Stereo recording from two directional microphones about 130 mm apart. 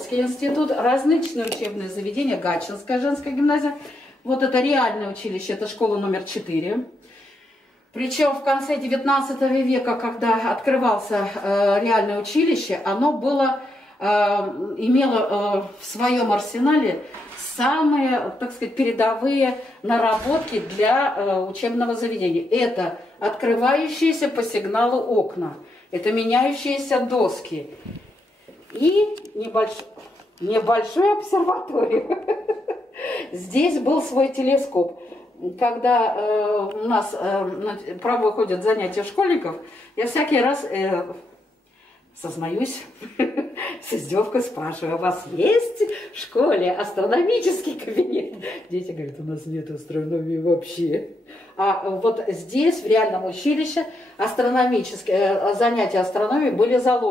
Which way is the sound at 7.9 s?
5° left (ahead or behind).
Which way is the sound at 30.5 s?
20° left (ahead or behind).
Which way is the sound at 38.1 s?
10° left (ahead or behind).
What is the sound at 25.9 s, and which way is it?
A woman's voice, 5° left (ahead or behind).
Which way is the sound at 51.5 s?
5° left (ahead or behind).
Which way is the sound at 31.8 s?
10° left (ahead or behind).